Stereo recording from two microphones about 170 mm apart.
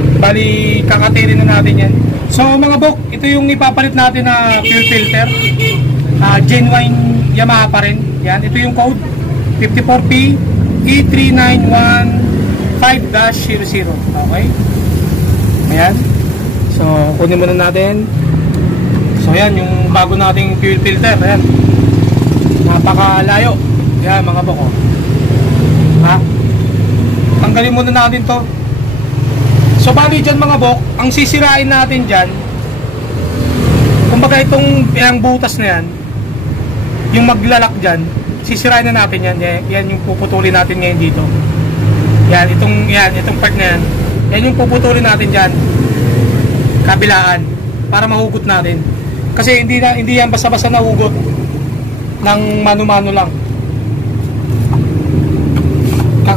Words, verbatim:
Bali, kakatirin na natin yan. So mga bok, ito yung ipapalit natin na fuel filter. Uh, genuine Yamaha pa rin. Yan, ito yung code fifty-four P E three nine one five dash zero zero. Okay. Ayan. So, kunin muna natin. So, ayan, yung bago nating fuel filter. Ayan. Napakalayo. Ayan, mga boko. Ha? Tanggalin muna natin to. So, bali dyan, mga bok, ang sisirain natin dyan, kumbaga itong yung butas na yan, yung maglalak dyan, sisirain na natin yan. Yan yung puputulin natin ngayon dito. Yan, itong, yan, itong part na yan. Yan yung puputulin natin dyan. Kabilaan. Para mahugot natin. Kasi hindi, na, hindi yan basta-basta nahugot ng mano-mano lang.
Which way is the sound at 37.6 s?
60° left (ahead or behind).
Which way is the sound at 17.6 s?
50° left (ahead or behind).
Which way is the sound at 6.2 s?
50° left (ahead or behind).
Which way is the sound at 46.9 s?
65° left (ahead or behind).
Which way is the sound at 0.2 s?
75° left (ahead or behind).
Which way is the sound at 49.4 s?
55° left (ahead or behind).